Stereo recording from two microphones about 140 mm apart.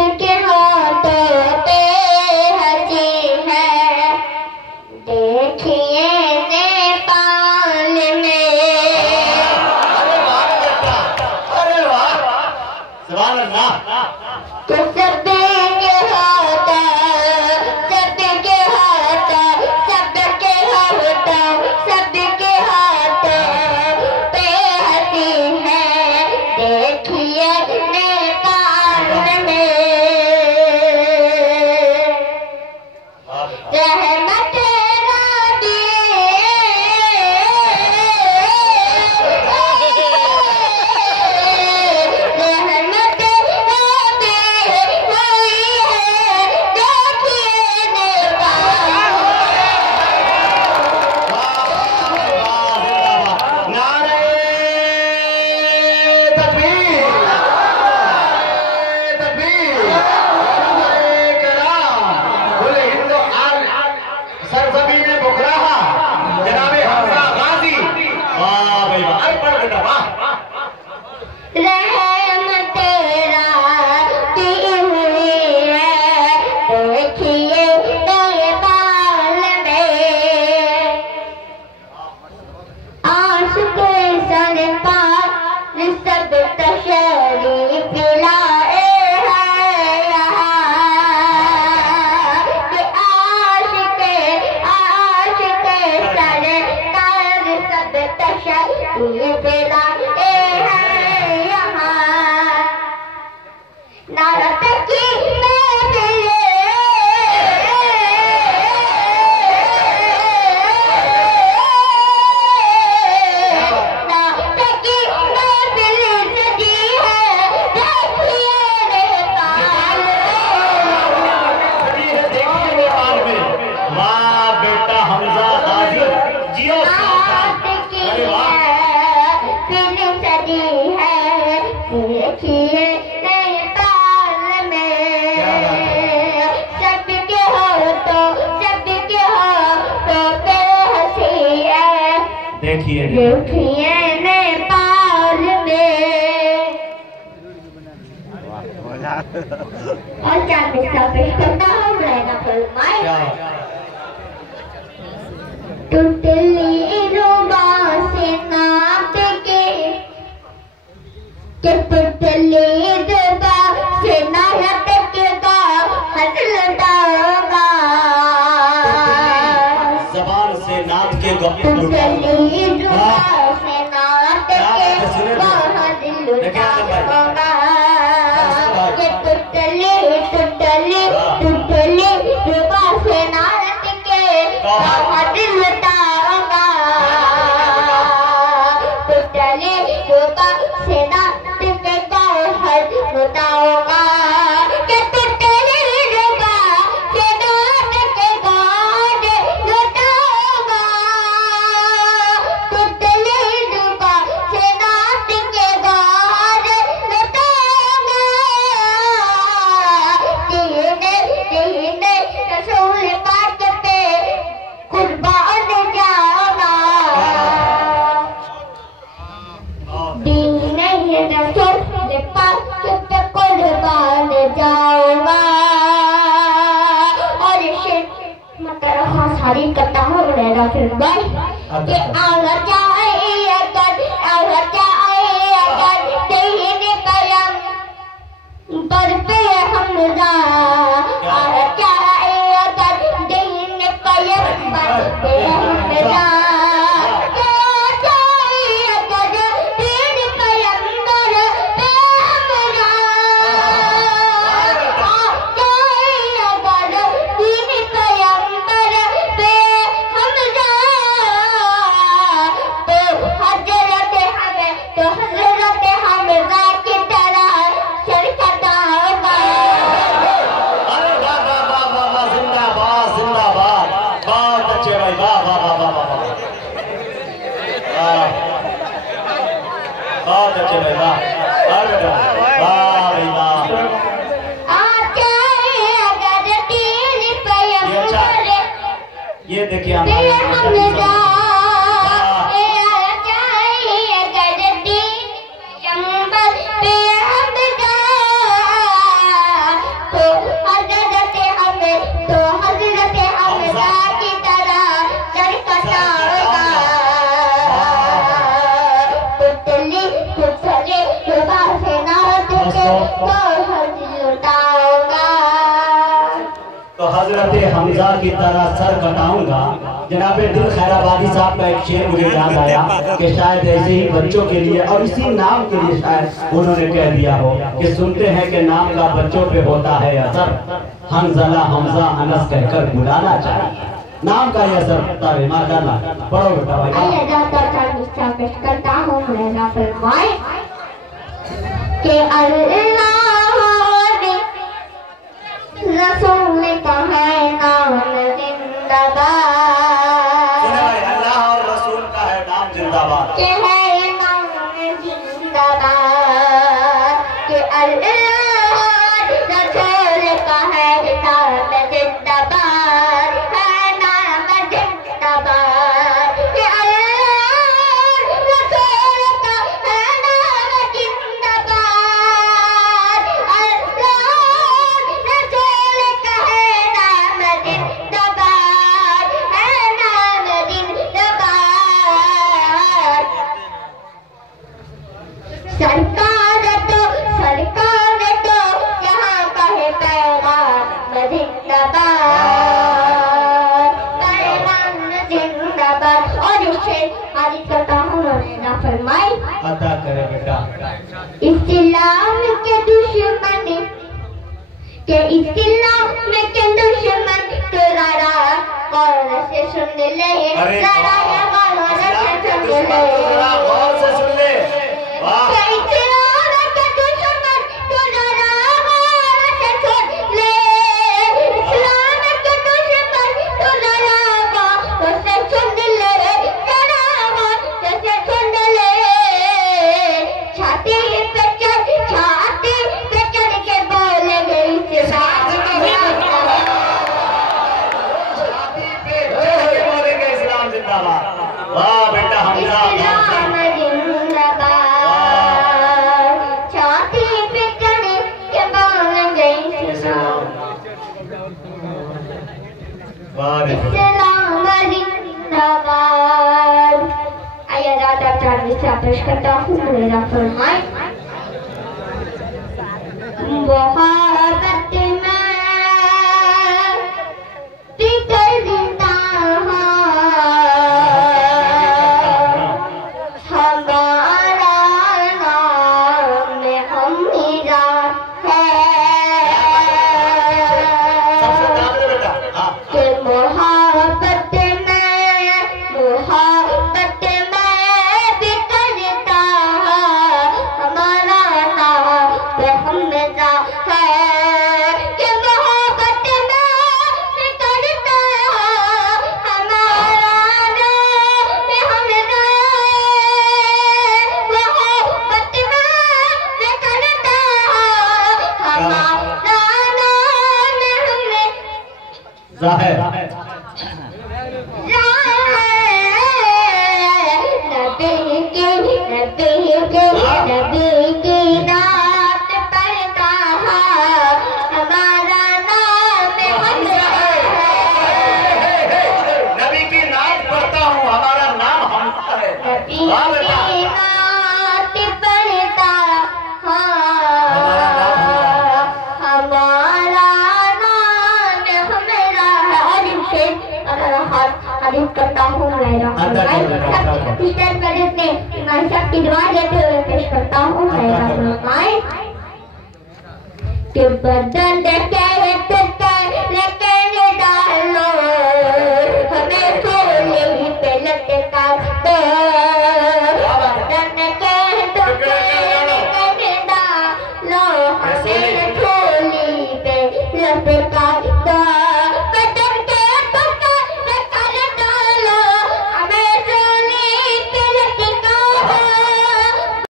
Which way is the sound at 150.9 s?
70° left (ahead or behind).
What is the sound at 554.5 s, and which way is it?
Child singing, 35° left (ahead or behind).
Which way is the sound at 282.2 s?
75° right (ahead or behind).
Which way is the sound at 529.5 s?
35° left (ahead or behind).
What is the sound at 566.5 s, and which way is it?
Child singing, 35° left (ahead or behind).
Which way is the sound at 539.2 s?
35° left (ahead or behind).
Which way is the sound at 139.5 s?
30° left (ahead or behind).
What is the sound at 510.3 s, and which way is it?
Music, 35° left (ahead or behind).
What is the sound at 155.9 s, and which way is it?
Child singing, 10° right (ahead or behind).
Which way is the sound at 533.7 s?
35° left (ahead or behind).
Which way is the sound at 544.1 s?
35° left (ahead or behind).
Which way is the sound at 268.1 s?
35° left (ahead or behind).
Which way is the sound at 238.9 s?
35° left (ahead or behind).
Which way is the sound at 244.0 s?
35° left (ahead or behind).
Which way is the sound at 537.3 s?
35° left (ahead or behind).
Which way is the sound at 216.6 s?
35° left (ahead or behind).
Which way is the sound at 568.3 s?
35° left (ahead or behind).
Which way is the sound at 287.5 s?
35° left (ahead or behind).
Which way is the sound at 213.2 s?
35° left (ahead or behind).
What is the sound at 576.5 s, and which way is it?
Music, 35° left (ahead or behind).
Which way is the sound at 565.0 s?
35° left (ahead or behind).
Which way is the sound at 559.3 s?
35° left (ahead or behind).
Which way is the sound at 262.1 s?
35° left (ahead or behind).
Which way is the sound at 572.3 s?
35° left (ahead or behind).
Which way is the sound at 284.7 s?
35° left (ahead or behind).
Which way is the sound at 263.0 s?
30° left (ahead or behind).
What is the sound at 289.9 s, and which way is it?
A child's voice, 35° left (ahead or behind).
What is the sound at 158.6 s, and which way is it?
Music, 90° right.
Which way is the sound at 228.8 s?
35° left (ahead or behind).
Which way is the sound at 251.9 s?
35° right (ahead or behind).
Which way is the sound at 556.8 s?
35° left (ahead or behind).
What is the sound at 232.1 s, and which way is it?
Child singing, 35° left (ahead or behind).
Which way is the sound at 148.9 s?
10° left (ahead or behind).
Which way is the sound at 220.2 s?
30° left (ahead or behind).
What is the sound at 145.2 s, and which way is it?
Music, 5° left (ahead or behind).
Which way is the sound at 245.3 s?
35° left (ahead or behind).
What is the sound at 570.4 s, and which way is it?
Child singing, 35° left (ahead or behind).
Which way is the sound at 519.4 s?
35° left (ahead or behind).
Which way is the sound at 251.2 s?
35° right (ahead or behind).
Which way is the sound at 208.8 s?
25° left (ahead or behind).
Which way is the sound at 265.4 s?
35° left (ahead or behind).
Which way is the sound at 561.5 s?
35° left (ahead or behind).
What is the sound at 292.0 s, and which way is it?
Singing, 35° left (ahead or behind).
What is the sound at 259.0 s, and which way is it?
Child singing, 30° left (ahead or behind).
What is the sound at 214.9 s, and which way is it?
Child singing, 35° left (ahead or behind).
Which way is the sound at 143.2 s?
5° left (ahead or behind).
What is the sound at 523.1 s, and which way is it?
Music, 35° left (ahead or behind).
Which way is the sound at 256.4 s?
35° right (ahead or behind).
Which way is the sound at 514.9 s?
40° left (ahead or behind).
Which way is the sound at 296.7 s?
40° left (ahead or behind).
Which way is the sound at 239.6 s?
35° left (ahead or behind).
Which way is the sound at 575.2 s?
35° left (ahead or behind).